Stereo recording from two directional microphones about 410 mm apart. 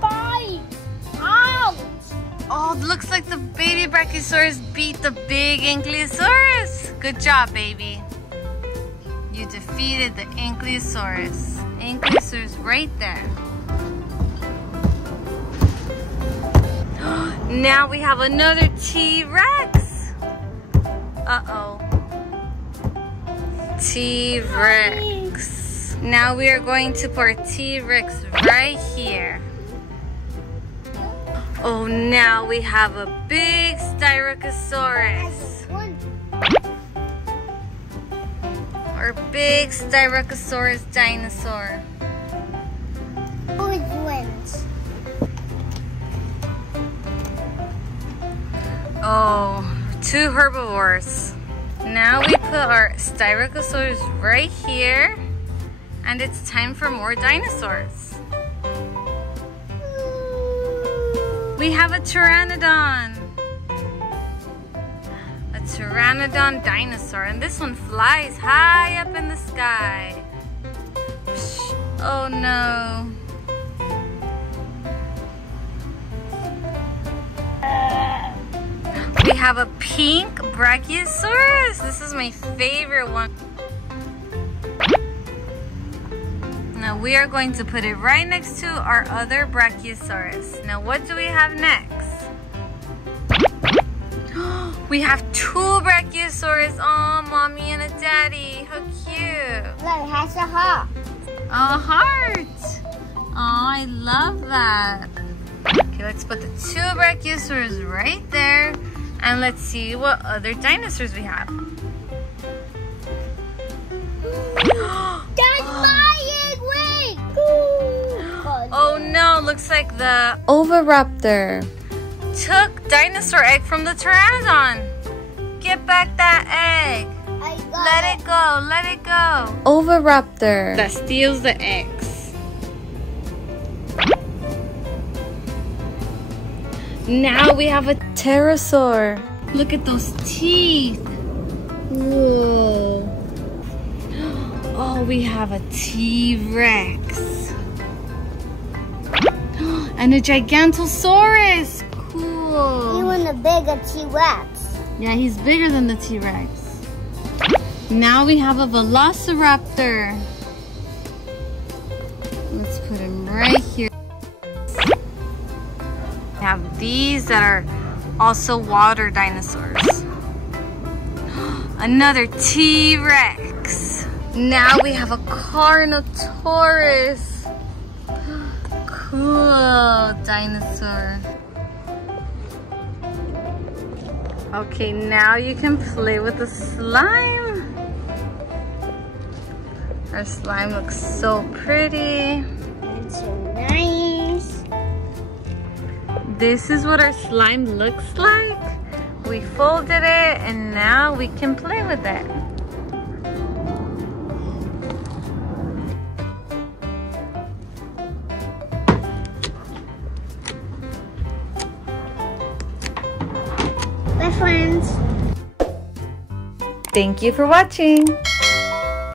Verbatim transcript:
fight. Ouch. Oh, looks like the baby Brachiosaurus beat the big Ankylosaurus. Good job, baby. You defeated the Ankylosaurus. Ankylosaurus right there. Now we have another T-Rex. Uh-oh. T-Rex. Now we are going to put T-Rex right here. Oh, now we have a big Styracosaurus. Our big Styracosaurus dinosaur. Who wins? Oh, two herbivores. Now we put our Styracosaurus right here, and it's time for more dinosaurs. We have a Pteranodon. A Pteranodon dinosaur, and this one flies high up in the sky. Oh no. We have a pink Brachiosaurus. This is my favorite one. Now we are going to put it right next to our other Brachiosaurus. Now what do we have next? We have two Brachiosaurus. Oh, mommy and a daddy. How cute. Look, it has a heart. Oh, a heart. Oh, I love that. Okay, let's put the two Brachiosaurus right there. And let's see what other dinosaurs we have. That's my wing! Oh no, looks like the Oviraptor took dinosaur egg from the Pteranodon. Get back that egg. I got let it. it go, let it go. Oviraptor that steals the eggs. Now we have a pterosaur. Look at those teeth. Whoa. Oh, we have a T-Rex. And a Gigantosaurus. Cool. Even a bigger T-Rex. Yeah, he's bigger than the T-Rex. Now we have a Velociraptor. Let's put him right here. We have these that are also water dinosaurs. Another T-Rex. Now we have a Carnotaurus. Cool dinosaur. Okay, now you can play with the slime. Our slime looks so pretty. It's so nice. This is what our slime looks like. We folded it and now we can play with it. Bye, friends. Thank you for watching.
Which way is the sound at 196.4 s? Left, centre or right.
Centre.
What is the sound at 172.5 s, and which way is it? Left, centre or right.
Speech, centre.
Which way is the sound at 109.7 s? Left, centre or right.
Centre.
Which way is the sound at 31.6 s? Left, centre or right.
Centre.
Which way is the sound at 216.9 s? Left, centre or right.
Centre.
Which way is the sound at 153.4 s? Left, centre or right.
Centre.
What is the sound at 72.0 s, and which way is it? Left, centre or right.
Speech, centre.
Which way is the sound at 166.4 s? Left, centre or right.
Centre.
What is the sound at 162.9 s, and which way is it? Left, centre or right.
Music, centre.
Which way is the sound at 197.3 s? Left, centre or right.
Centre.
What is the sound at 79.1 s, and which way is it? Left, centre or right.
Speech, centre.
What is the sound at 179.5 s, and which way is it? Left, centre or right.
A woman's voice, centre.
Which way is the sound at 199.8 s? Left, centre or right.
Centre.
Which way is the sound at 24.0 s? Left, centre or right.
Centre.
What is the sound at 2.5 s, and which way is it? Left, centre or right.
Speech, centre.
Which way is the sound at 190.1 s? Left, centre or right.
Centre.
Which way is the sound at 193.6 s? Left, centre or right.
Centre.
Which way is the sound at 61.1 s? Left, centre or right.
Centre.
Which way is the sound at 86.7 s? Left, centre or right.
Centre.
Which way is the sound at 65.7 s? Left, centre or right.
Centre.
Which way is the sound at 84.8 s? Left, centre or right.
Centre.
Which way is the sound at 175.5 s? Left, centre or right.
Centre.